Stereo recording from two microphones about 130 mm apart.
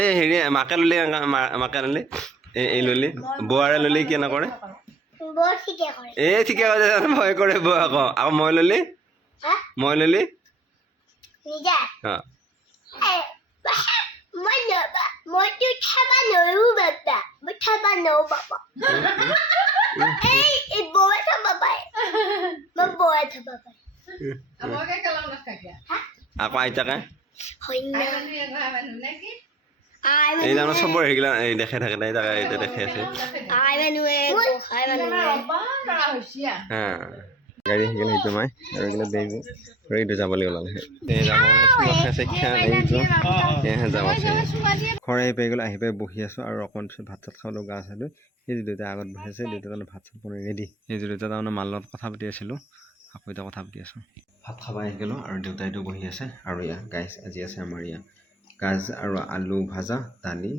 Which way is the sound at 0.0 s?
5° left (ahead or behind).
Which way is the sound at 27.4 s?
55° left (ahead or behind).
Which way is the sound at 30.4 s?
5° left (ahead or behind).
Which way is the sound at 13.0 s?
35° left (ahead or behind).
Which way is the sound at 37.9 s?
20° left (ahead or behind).